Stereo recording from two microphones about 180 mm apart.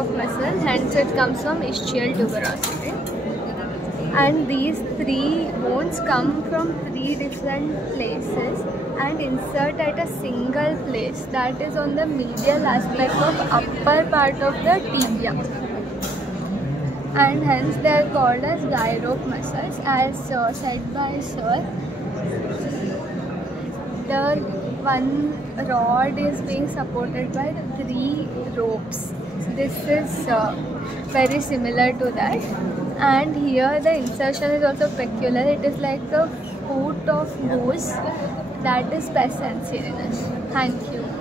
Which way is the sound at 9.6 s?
5° left (ahead or behind).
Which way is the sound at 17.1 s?
10° right (ahead or behind).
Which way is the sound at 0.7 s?
5° left (ahead or behind).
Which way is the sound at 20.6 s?
25° right (ahead or behind).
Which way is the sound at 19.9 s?
15° right (ahead or behind).